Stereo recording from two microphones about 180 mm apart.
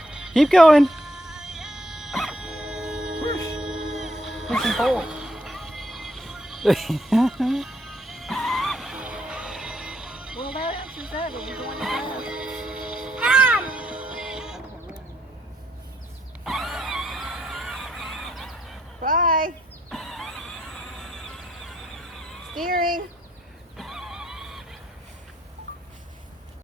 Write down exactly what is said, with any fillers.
Keep going. Push and pull. Well, that answers that. Are we going to that? Bye. Steering.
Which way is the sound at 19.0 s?
50° right (ahead or behind).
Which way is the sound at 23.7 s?
Centre (ahead or behind).